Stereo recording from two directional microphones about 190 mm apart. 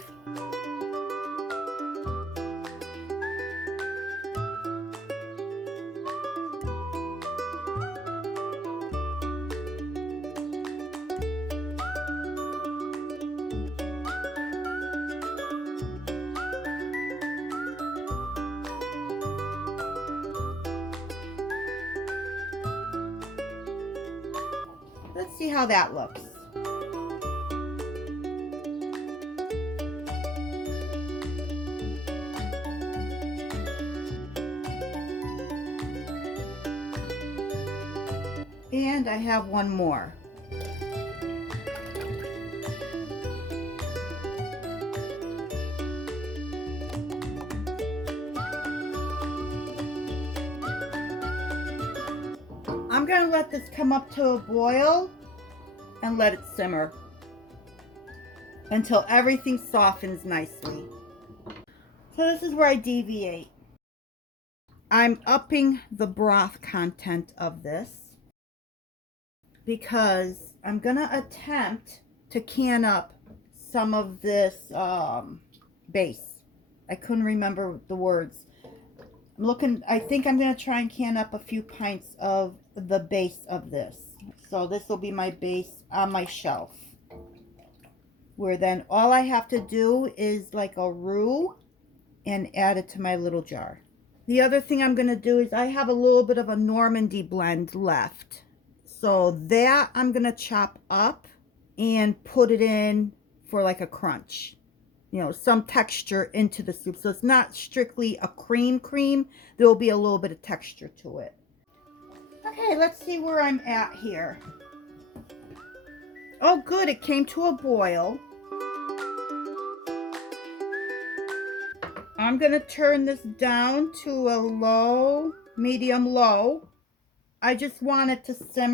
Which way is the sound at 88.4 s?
45° left (ahead or behind).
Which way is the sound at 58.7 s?
40° left (ahead or behind).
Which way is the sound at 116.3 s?
60° left (ahead or behind).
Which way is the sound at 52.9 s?
60° left (ahead or behind).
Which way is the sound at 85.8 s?
40° left (ahead or behind).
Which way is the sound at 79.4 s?
40° left (ahead or behind).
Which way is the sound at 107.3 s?
50° left (ahead or behind).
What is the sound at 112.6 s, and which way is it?
Speech, 60° left (ahead or behind).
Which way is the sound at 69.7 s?
60° left (ahead or behind).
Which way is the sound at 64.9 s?
55° left (ahead or behind).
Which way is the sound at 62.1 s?
60° left (ahead or behind).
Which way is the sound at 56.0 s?
45° left (ahead or behind).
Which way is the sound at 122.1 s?
55° left (ahead or behind).